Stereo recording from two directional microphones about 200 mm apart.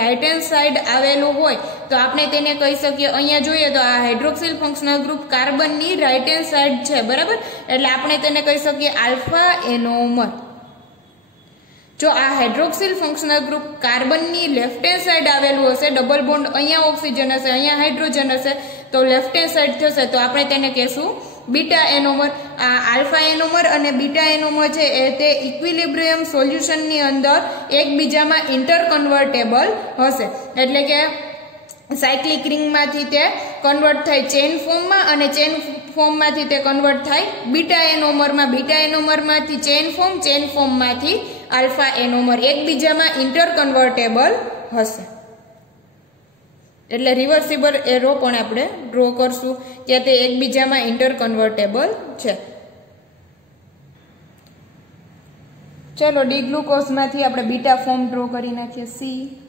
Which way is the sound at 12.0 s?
45° left (ahead or behind).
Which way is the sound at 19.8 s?
50° left (ahead or behind).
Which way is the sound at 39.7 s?
50° left (ahead or behind).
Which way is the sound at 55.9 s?
25° left (ahead or behind).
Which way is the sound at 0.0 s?
50° left (ahead or behind).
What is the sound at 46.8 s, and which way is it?
A woman's voice, 45° left (ahead or behind).